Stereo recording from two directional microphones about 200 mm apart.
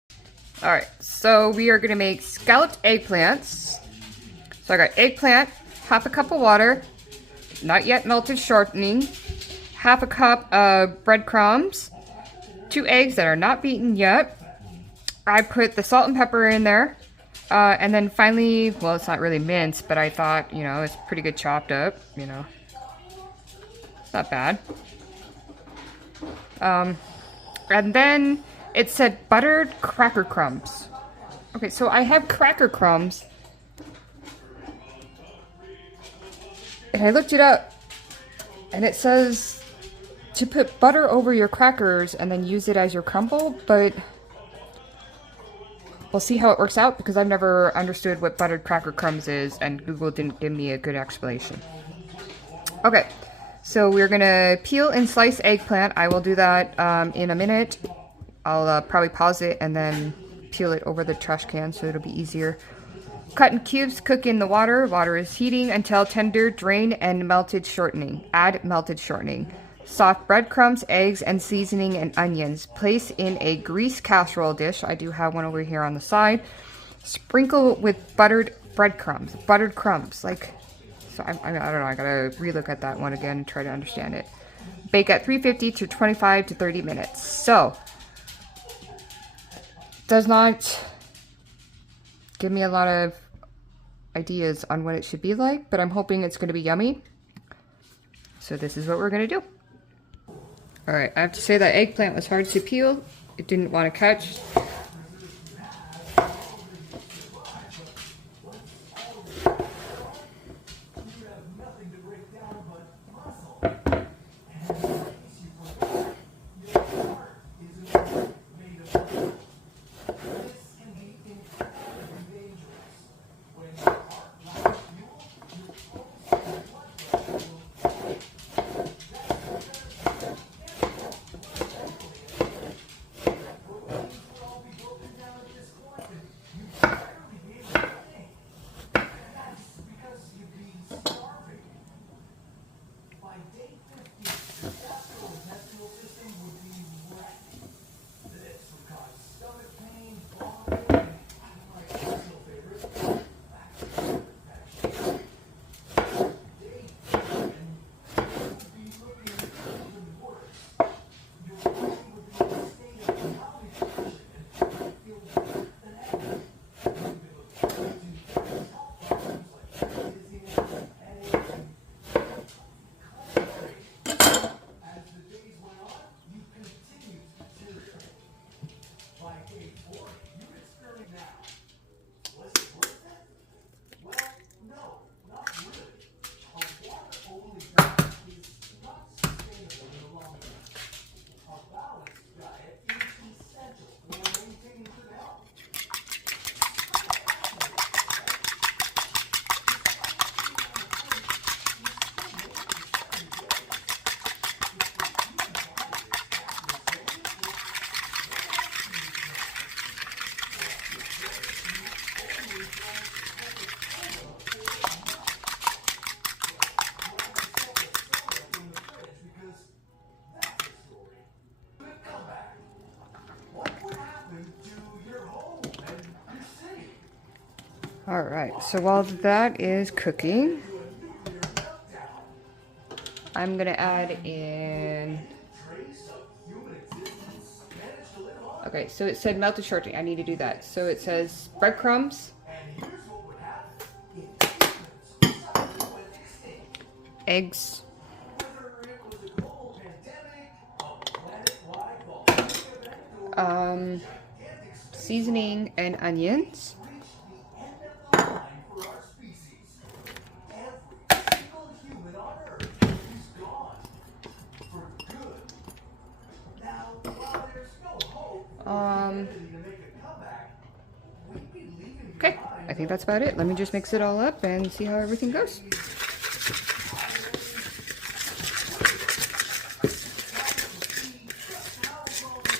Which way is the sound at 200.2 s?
15° left (ahead or behind).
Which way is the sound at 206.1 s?
10° left (ahead or behind).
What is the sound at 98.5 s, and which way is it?
Speech, 10° right (ahead or behind).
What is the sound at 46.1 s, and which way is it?
Speech, 30° right (ahead or behind).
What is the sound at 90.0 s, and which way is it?
Speech, 20° right (ahead or behind).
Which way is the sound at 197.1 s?
20° left (ahead or behind).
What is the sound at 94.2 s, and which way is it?
Speech, 20° right (ahead or behind).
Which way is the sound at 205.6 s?
5° right (ahead or behind).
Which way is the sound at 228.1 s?
10° left (ahead or behind).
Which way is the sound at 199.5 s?
15° left (ahead or behind).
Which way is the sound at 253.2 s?
20° right (ahead or behind).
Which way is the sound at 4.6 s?
10° right (ahead or behind).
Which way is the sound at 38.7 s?
20° right (ahead or behind).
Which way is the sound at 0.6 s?
5° right (ahead or behind).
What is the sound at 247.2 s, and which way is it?
A woman's voice, 50° left (ahead or behind).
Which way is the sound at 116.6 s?
Centre (ahead or behind).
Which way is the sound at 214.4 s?
5° left (ahead or behind).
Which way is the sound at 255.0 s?
35° right (ahead or behind).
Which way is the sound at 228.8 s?
10° left (ahead or behind).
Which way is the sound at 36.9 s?
20° right (ahead or behind).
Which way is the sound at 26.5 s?
10° right (ahead or behind).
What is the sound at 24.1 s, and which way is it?
Speech, 5° right (ahead or behind).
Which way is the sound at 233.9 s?
40° right (ahead or behind).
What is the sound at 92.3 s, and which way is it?
Speech, 20° right (ahead or behind).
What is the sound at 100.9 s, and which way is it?
A woman's voice, 60° left (ahead or behind).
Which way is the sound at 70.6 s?
15° right (ahead or behind).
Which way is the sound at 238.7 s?
35° right (ahead or behind).